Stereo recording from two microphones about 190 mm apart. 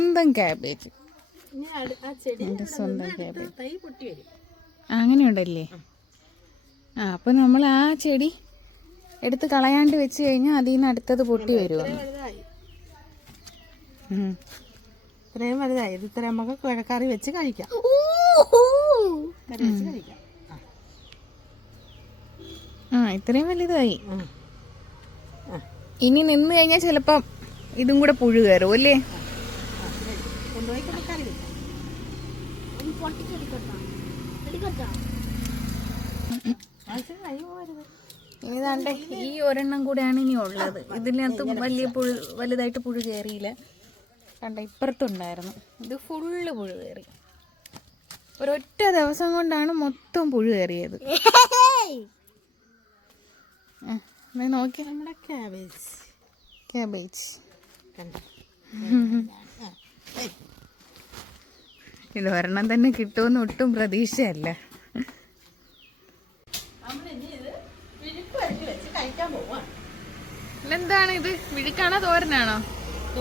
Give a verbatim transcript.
സ്വന്തം ക്യാബേജ്, എൻ്റെ സ്വന്തം ക്യാബേജ്. അങ്ങനെയുണ്ടല്ലേ? ആ, അപ്പം നമ്മൾ ആ ചെടി എടുത്ത് കളയാണ്ട് വെച്ച് കഴിഞ്ഞാൽ അതിൽ നിന്ന് അടുത്തത് പൊട്ടി വരുമോ? ഇത്രയും വലുതായി. ഇത് ഇത്ര നമുക്ക് കറി വെച്ച് കഴിക്കാം. കറി വെച്ച് കഴിക്കാം. ആ, ഇത്രയും വലുതായി. ഇനി നിന്ന് കഴിഞ്ഞാൽ ചിലപ്പം ഇതും കൂടെ പുഴു കയറും അല്ലേ? കൊണ്ടുപോയി കറി വെക്കാം. ഇതാണ്ടേ ഈ ഒരെണ്ണം കൂടെയാണ് ഇനി ഉള്ളത്. ഇതിനകത്ത് വലിയ പുഴു വലുതായിട്ട് പുഴു കയറിയില്ല. കണ്ട, ഇപ്പുറത്തുണ്ടായിരുന്നു. ഇത് ഫുള്ള് പുഴു കയറി. ഒരൊറ്റ ദിവസം കൊണ്ടാണ് മൊത്തം പുഴു കയറിയത്. നോക്കി നമ്മുടെ ക്യാബേജ് ക്യാബേജ് ഇത് ഒരെണ്ണം തന്നെ കിട്ടുമെന്ന് ഒട്ടും പ്രതീക്ഷയല്ല. എന്താണ് ഇത്? വിഴുക്കാണോ തോരനാണോ?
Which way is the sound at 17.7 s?
20° left (ahead or behind).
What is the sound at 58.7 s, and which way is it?
Speech, 15° left (ahead or behind).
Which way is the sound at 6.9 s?
30° left (ahead or behind).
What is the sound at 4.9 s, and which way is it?
A woman's voice, 30° left (ahead or behind).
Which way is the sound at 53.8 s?
20° left (ahead or behind).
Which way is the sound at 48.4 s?
5° left (ahead or behind).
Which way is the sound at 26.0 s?
20° left (ahead or behind).